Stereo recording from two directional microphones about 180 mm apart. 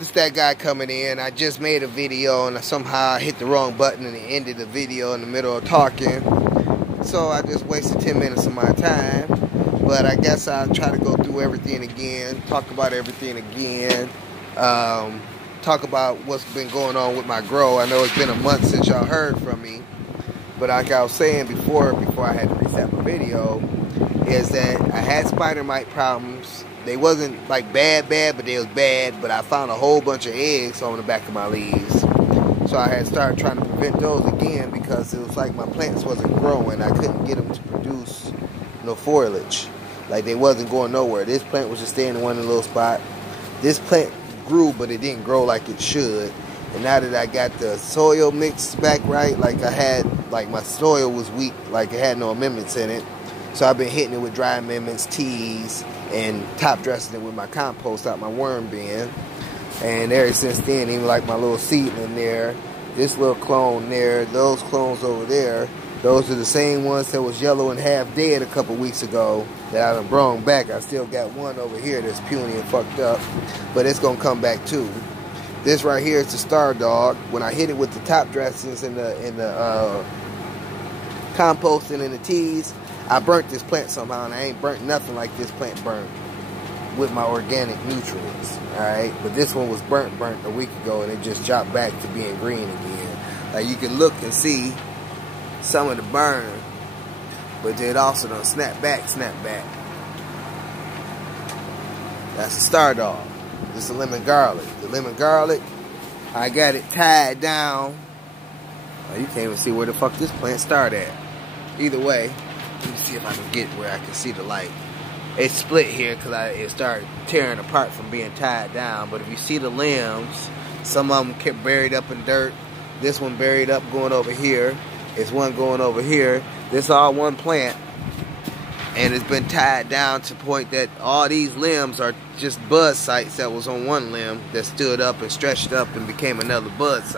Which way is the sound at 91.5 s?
10° right (ahead or behind).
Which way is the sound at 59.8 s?
10° right (ahead or behind).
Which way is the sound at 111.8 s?
25° right (ahead or behind).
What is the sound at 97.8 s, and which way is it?
Speech, 15° right (ahead or behind).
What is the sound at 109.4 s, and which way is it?
Speech, 10° right (ahead or behind).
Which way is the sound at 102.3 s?
20° right (ahead or behind).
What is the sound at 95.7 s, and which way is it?
Speech, 10° right (ahead or behind).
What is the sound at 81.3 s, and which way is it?
Speech, 5° right (ahead or behind).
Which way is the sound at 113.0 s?
5° right (ahead or behind).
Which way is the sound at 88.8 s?
15° right (ahead or behind).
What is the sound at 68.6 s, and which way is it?
Speech, 5° right (ahead or behind).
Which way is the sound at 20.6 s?
5° right (ahead or behind).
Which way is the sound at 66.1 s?
5° right (ahead or behind).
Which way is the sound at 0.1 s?
Centre (ahead or behind).